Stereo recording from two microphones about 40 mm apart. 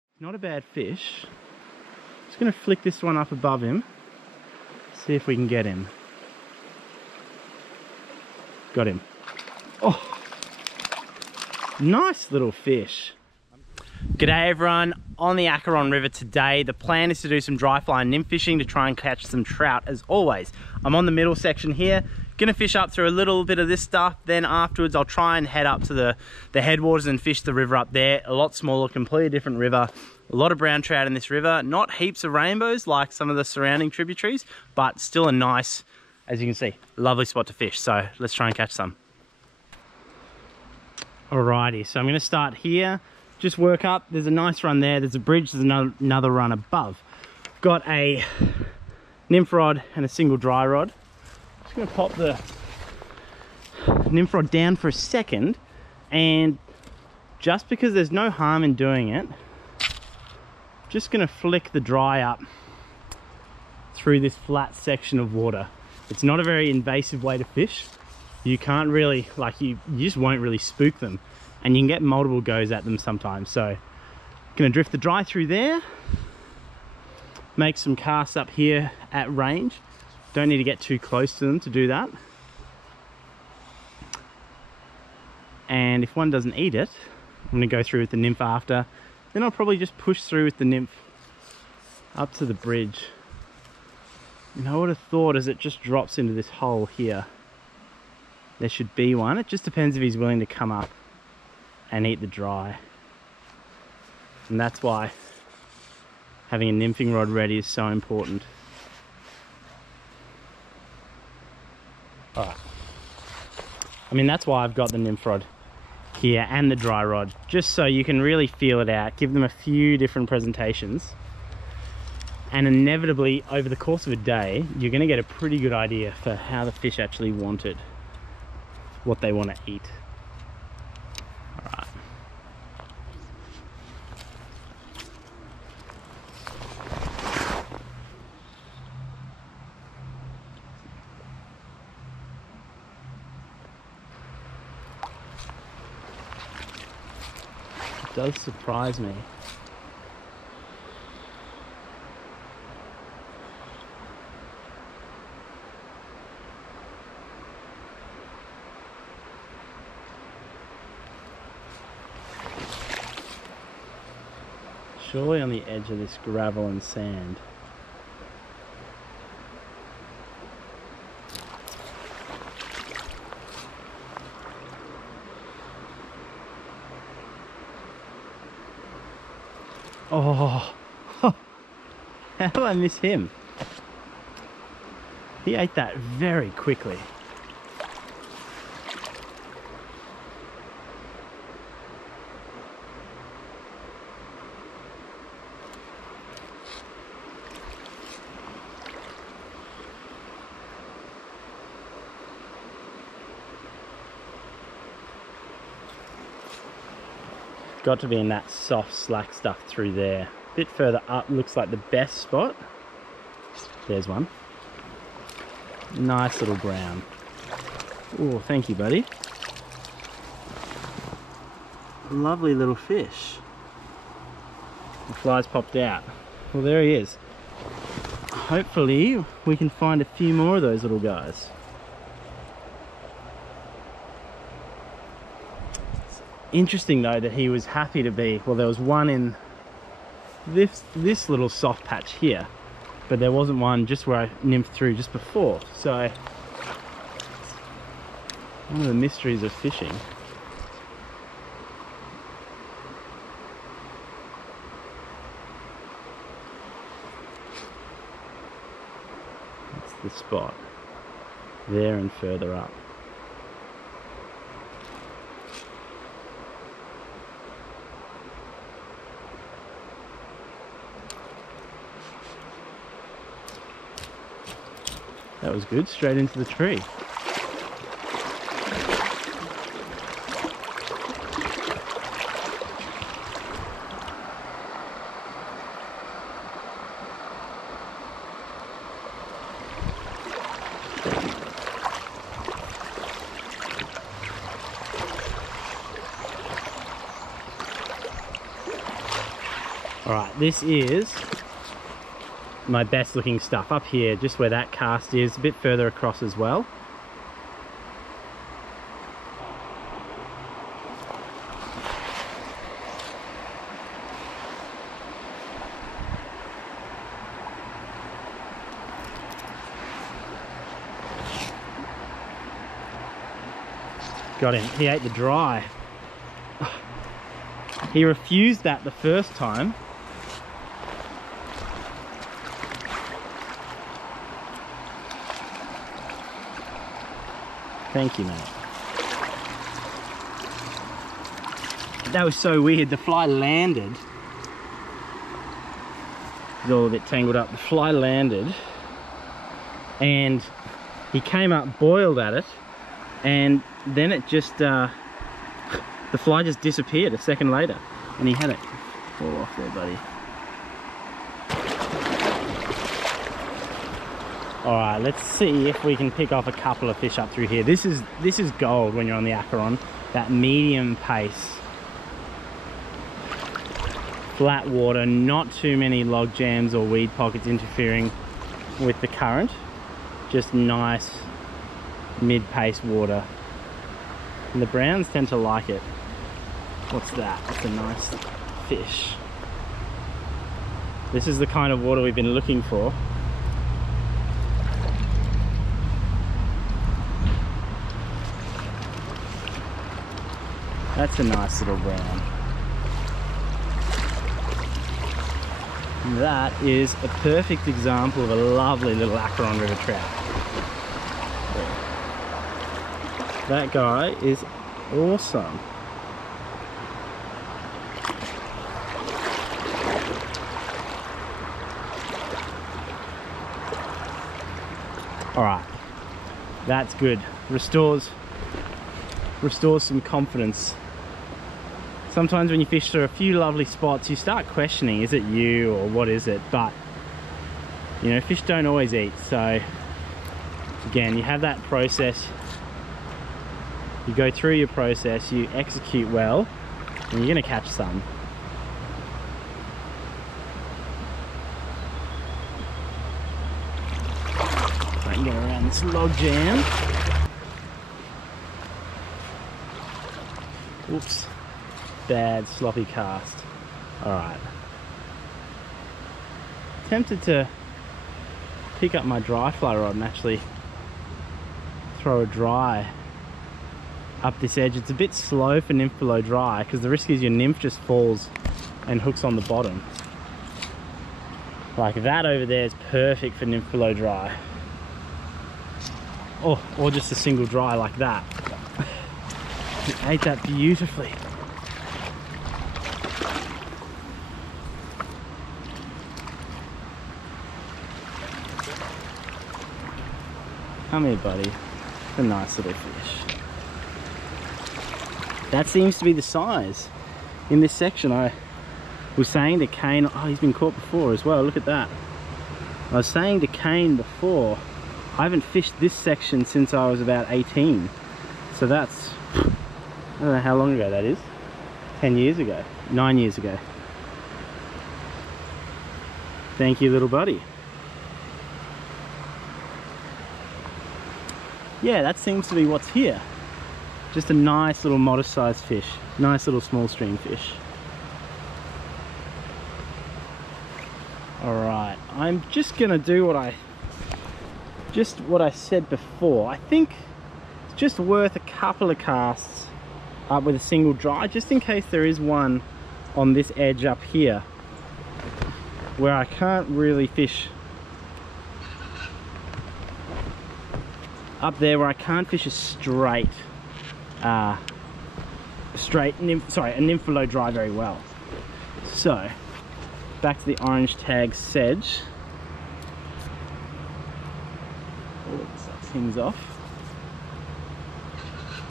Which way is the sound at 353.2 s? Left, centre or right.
Right.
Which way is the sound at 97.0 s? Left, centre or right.
Centre.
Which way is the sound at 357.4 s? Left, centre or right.
Centre.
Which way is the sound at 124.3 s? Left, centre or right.
Centre.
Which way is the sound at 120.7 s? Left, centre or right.
Right.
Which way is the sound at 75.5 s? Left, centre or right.
Right.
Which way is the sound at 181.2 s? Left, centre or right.
Right.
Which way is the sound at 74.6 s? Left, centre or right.
Right.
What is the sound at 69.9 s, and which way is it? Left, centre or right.
Speech, right.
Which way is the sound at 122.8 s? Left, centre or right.
Centre.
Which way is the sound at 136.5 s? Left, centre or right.
Centre.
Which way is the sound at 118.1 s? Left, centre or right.
Centre.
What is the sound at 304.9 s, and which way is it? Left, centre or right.
Speech, right.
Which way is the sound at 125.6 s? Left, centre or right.
Centre.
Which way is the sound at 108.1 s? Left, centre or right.
Centre.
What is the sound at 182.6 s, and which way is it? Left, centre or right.
Speech, right.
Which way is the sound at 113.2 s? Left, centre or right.
Centre.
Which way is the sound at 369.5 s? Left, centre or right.
Centre.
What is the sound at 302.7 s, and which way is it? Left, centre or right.
Speech, right.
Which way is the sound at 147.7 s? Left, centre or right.
Centre.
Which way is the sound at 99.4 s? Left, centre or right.
Right.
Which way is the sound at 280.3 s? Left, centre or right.
Centre.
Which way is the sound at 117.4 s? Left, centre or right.
Right.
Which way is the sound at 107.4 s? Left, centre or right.
Centre.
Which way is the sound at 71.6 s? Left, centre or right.
Right.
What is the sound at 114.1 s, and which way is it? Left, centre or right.
Speech, right.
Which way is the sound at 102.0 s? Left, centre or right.
Right.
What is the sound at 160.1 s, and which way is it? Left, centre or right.
Vehicle, left.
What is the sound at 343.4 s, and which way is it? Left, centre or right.
Speech, centre.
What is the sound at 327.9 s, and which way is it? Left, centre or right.
Speech, centre.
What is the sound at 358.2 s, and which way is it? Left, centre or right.
Speech, left.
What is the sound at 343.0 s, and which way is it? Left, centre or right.
Speech, centre.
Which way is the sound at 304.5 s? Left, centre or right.
Centre.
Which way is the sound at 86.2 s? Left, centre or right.
Centre.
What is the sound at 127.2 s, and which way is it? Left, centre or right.
Speech, right.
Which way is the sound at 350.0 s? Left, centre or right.
Centre.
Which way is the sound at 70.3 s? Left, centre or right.
Centre.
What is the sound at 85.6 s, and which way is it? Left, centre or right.
Speech, right.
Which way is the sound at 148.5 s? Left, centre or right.
Centre.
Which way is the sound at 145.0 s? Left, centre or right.
Centre.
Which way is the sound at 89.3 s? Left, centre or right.
Right.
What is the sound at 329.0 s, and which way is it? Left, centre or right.
Speech, centre.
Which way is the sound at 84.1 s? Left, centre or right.
Right.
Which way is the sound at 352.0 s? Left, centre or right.
Centre.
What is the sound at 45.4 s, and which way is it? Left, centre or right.
Speech, right.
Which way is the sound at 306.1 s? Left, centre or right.
Right.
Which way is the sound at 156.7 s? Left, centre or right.
Left.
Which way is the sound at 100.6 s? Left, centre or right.
Centre.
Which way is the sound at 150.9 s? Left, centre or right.
Left.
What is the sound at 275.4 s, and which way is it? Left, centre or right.
Speech, centre.